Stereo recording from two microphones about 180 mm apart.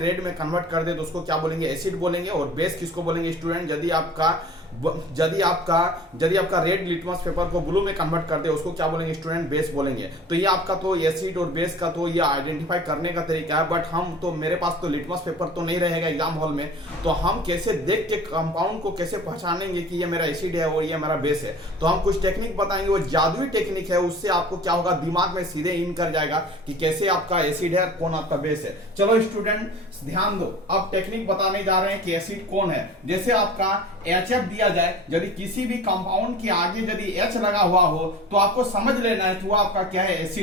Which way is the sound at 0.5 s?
25° right (ahead or behind).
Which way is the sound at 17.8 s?
25° right (ahead or behind).